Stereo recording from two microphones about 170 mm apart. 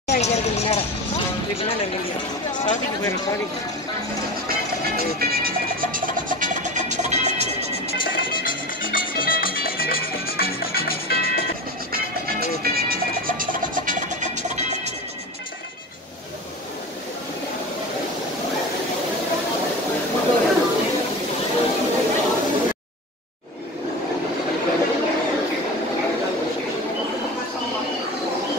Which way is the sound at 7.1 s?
40° right (ahead or behind).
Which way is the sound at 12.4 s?
65° right (ahead or behind).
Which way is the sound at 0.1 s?
40° left (ahead or behind).